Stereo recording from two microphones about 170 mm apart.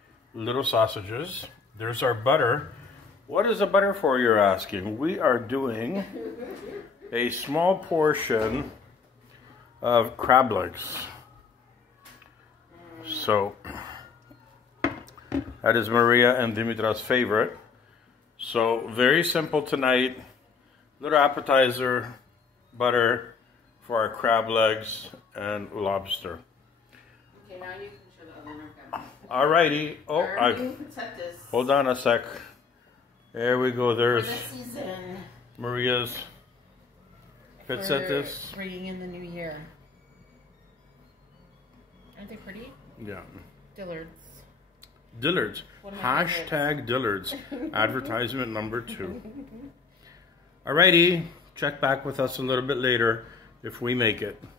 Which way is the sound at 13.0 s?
10° right (ahead or behind).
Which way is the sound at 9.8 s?
25° right (ahead or behind).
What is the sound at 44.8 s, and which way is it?
Speech, 20° right (ahead or behind).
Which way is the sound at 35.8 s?
15° right (ahead or behind).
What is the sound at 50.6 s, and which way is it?
Speech, 20° right (ahead or behind).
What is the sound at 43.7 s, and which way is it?
Speech, 55° right (ahead or behind).